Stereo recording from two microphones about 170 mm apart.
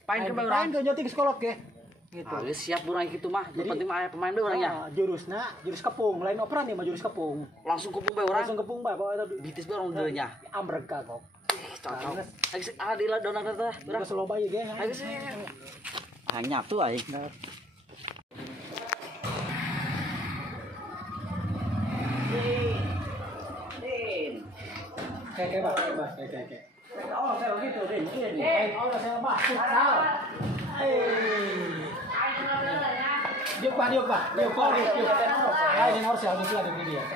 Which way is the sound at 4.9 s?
15° right (ahead or behind).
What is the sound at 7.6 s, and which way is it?
Speech, 5° left (ahead or behind).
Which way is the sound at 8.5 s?
15° right (ahead or behind).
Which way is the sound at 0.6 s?
15° right (ahead or behind).